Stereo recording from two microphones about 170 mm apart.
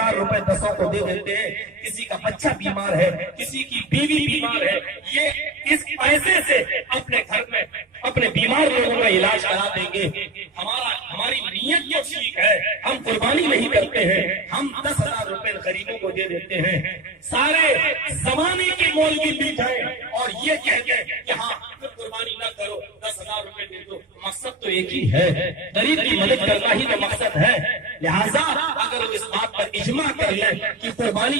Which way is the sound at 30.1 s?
50° right (ahead or behind).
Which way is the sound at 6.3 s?
45° right (ahead or behind).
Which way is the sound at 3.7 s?
55° right (ahead or behind).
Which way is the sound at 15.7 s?
50° right (ahead or behind).